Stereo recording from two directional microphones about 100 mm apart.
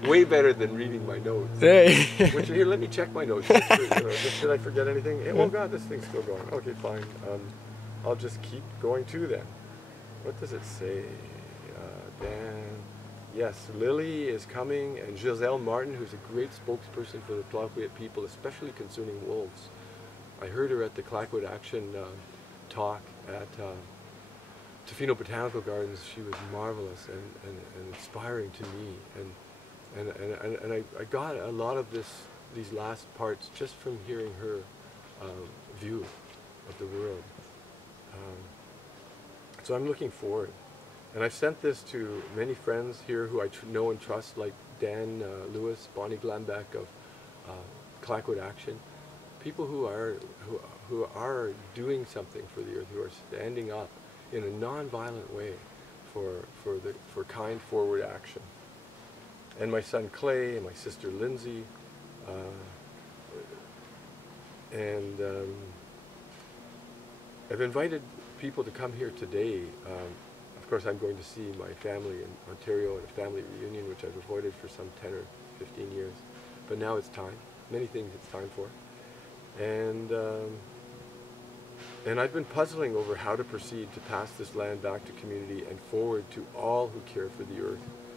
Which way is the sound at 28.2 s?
5° right (ahead or behind).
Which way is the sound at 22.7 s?
5° right (ahead or behind).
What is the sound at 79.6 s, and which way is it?
Speech, 5° right (ahead or behind).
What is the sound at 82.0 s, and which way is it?
Speech, 5° right (ahead or behind).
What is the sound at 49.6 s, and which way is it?
Speech, 5° right (ahead or behind).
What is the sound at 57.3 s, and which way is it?
Speech, 5° right (ahead or behind).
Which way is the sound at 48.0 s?
5° right (ahead or behind).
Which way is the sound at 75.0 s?
15° right (ahead or behind).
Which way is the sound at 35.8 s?
10° right (ahead or behind).